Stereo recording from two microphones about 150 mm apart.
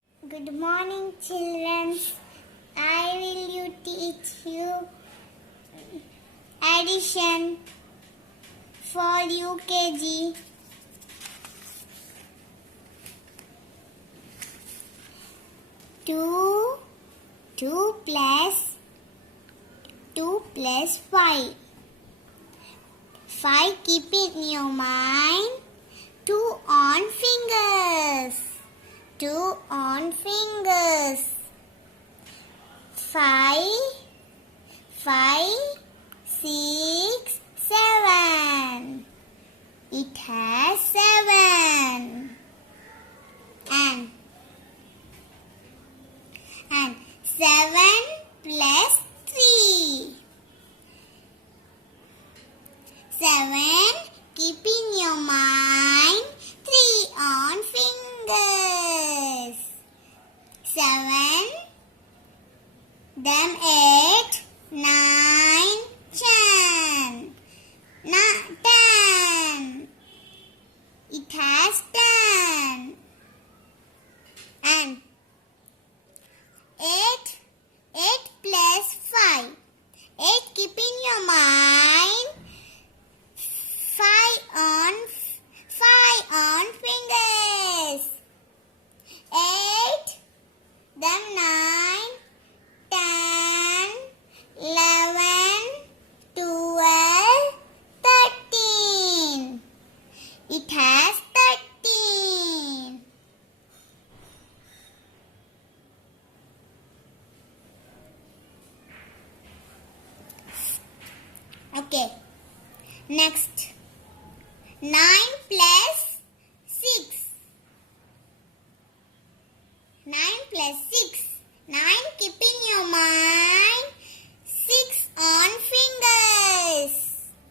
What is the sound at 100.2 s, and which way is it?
Child singing, 55° left (ahead or behind).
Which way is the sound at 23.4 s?
45° left (ahead or behind).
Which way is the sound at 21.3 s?
45° left (ahead or behind).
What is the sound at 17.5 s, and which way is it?
Child singing, 55° left (ahead or behind).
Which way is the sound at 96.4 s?
40° left (ahead or behind).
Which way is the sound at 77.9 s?
60° left (ahead or behind).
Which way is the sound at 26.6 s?
40° left (ahead or behind).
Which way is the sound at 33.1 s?
40° left (ahead or behind).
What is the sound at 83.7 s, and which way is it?
Child singing, 60° left (ahead or behind).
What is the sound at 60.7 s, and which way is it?
Child singing, 55° left (ahead or behind).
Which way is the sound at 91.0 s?
40° left (ahead or behind).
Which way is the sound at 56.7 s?
50° left (ahead or behind).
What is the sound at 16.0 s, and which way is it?
Speech, 55° left (ahead or behind).